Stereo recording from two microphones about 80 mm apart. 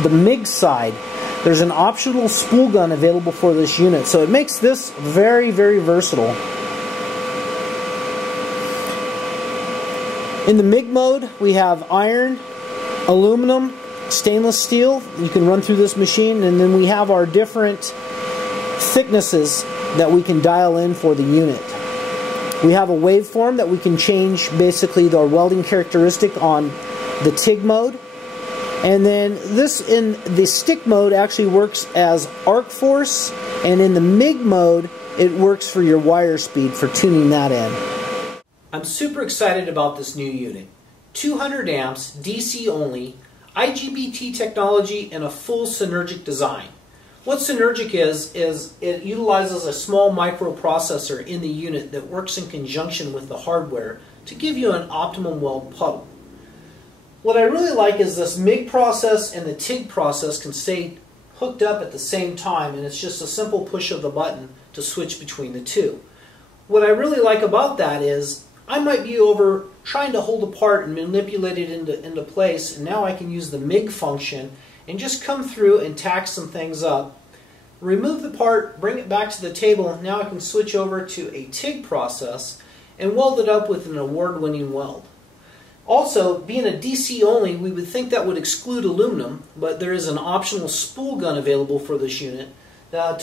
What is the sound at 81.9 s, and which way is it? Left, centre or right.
A man's voice, centre.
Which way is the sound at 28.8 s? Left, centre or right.
Left.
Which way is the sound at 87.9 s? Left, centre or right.
Centre.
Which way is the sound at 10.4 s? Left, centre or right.
Left.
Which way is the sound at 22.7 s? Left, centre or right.
Left.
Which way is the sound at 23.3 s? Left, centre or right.
Left.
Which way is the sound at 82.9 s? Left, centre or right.
Centre.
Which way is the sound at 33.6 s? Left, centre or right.
Left.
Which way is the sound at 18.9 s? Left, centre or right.
Left.